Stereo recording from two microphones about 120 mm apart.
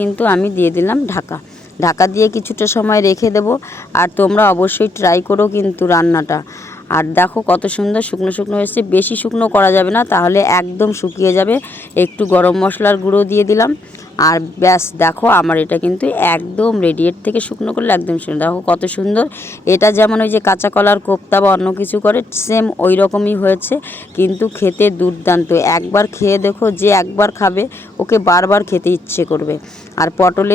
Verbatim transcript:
কিন্তু আমি দিয়ে দিলাম ঢাকা। ঢাকা দিয়ে কিছুটা সময় রেখে দেব। আর তোমরা অবশ্যই ট্রাই করো কিন্তু রান্নাটা। আর দেখো কত সুন্দর শুকনো শুকনো হয়েছে। বেশি শুকনো করা যাবে না, তাহলে একদম শুকিয়ে যাবে। একটু গরম মশলার গুঁড়ো দিয়ে দিলাম আর ব্যাস। দেখো আমার এটা কিন্তু একদম রেডি। এর থেকে শুকনো করলে একদম শুকনো। দেখো কত সুন্দর। এটা যেমন ওই যে কাঁচা কলার কোপ্তা বা অন্য কিছু করে সেম ওই রকমই হয়েছে, কিন্তু খেতে দুর্দান্ত। একবার খেয়ে দেখো, যে একবার খাবে ওকে বারবার খেতে ইচ্ছে করবে। আর পটলের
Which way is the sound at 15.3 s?
15° left (ahead or behind).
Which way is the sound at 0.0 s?
15° left (ahead or behind).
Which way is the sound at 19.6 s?
20° left (ahead or behind).